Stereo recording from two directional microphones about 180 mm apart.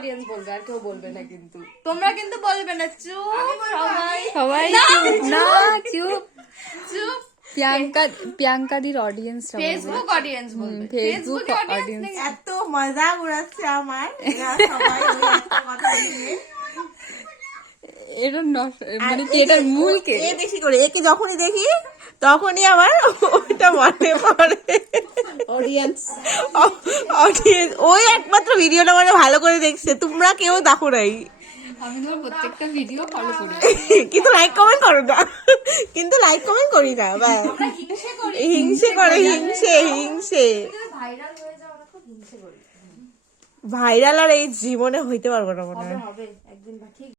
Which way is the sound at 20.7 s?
20° right (ahead or behind).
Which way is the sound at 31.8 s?
40° left (ahead or behind).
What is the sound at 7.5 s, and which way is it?
A woman's voice, 20° left (ahead or behind).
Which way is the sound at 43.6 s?
15° left (ahead or behind).